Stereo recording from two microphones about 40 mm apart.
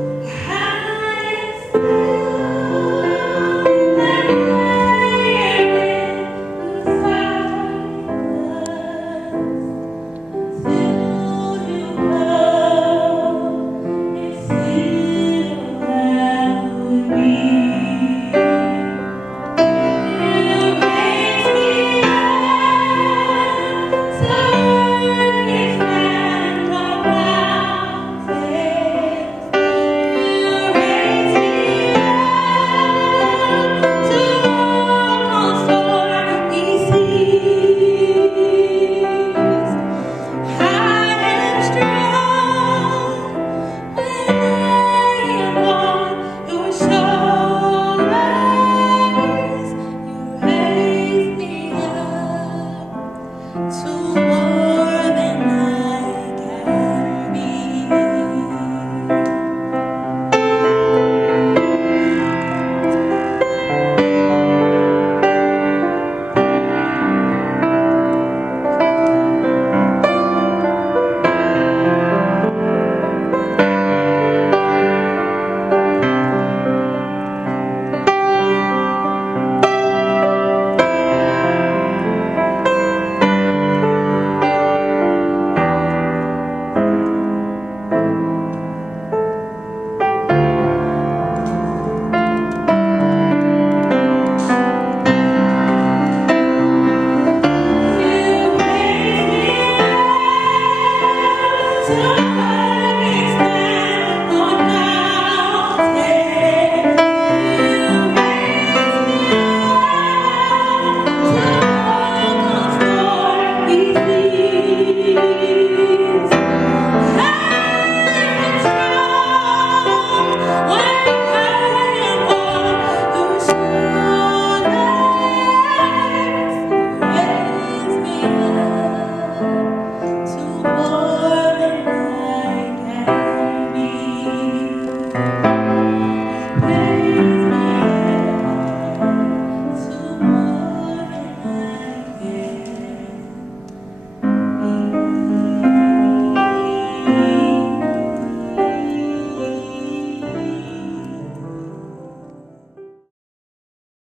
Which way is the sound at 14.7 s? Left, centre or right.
Centre.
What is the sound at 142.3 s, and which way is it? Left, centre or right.
Music, right.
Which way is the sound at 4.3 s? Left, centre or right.
Right.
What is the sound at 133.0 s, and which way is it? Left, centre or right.
Music, centre.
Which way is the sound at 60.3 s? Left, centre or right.
Centre.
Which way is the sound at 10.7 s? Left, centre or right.
Centre.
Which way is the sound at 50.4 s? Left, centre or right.
Centre.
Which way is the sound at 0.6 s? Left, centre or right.
Centre.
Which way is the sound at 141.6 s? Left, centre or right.
Right.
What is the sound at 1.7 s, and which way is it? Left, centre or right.
Music, right.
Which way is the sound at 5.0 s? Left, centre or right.
Centre.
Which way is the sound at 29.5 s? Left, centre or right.
Centre.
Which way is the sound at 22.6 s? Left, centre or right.
Centre.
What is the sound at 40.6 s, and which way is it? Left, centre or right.
Music, centre.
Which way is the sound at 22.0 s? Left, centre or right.
Centre.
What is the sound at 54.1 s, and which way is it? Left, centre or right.
Music, centre.